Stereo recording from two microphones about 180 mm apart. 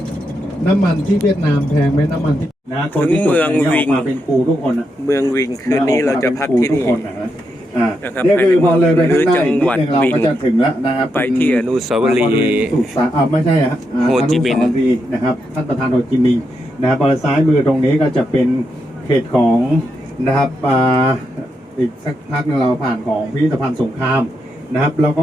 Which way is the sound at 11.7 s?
Centre (ahead or behind).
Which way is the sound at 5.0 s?
15° left (ahead or behind).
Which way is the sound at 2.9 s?
10° left (ahead or behind).